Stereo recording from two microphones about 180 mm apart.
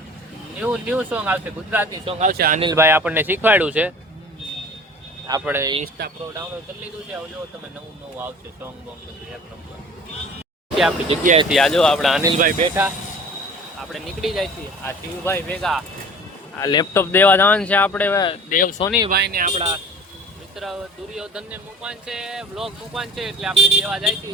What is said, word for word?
New new song આવશે, Gujarati song આવશે. અનિલભાઈ આપણને શીખવાડ્યું છે, આપણે ઇન્સ્ટા પ્રો ડાઉનલોડ કરી લીધું છે. જો તમે નવું નવું આવશે સોંગ બોંગ બધું એક નંબર. આપણી જગ્યાએથી આ જો આપણા અનિલભાઈ બેઠા, આપણે નીકળી જાય છીએ. આ શિવભાઈ ભેગા આ લેપટોપ દેવા જવાનું છે આપણે. દેવ સોનીભાઈ ને આપણા મિત્ર દુર્યોધનને મૂકવાનું છે, બ્લોગ મૂકવાનું છે, એટલે આપણે દેવા જાય છીએ.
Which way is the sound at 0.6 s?
5° right (ahead or behind).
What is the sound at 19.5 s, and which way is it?
A man's voice, 35° right (ahead or behind).